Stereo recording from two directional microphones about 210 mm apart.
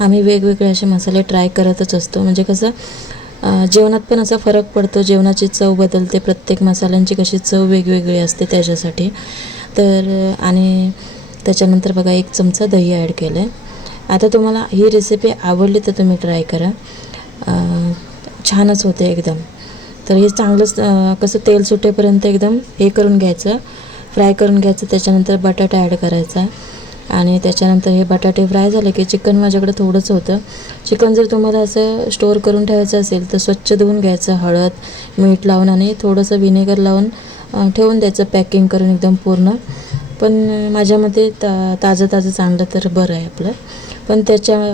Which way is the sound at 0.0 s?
25° right (ahead or behind).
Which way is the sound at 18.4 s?
30° right (ahead or behind).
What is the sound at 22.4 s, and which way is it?
A woman's voice, 30° right (ahead or behind).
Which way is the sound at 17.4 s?
30° right (ahead or behind).